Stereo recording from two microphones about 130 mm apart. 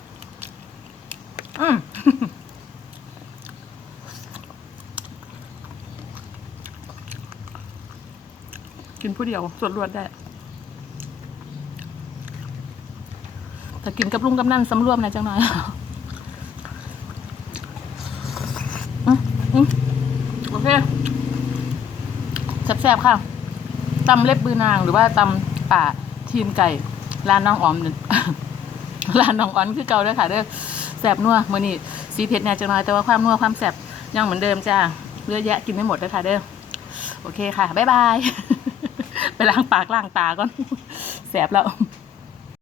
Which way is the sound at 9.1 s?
15° left (ahead or behind).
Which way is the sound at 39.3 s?
5° right (ahead or behind).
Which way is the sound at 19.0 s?
5° right (ahead or behind).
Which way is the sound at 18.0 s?
5° right (ahead or behind).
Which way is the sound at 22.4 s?
10° right (ahead or behind).